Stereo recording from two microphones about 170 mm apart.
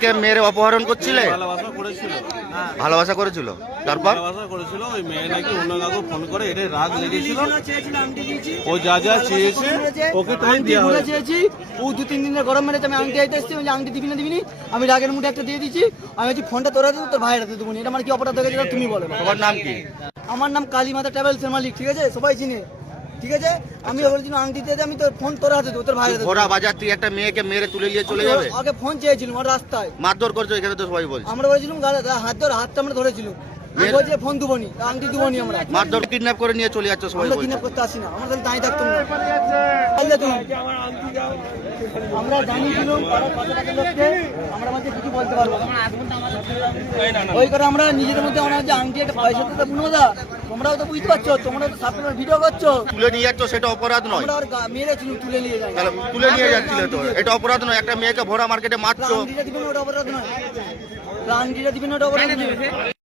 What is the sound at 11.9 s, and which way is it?
Speech, 30° left (ahead or behind).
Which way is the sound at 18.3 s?
25° left (ahead or behind).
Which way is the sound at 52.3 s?
Centre (ahead or behind).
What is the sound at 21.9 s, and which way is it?
Speech, 35° left (ahead or behind).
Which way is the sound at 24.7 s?
45° left (ahead or behind).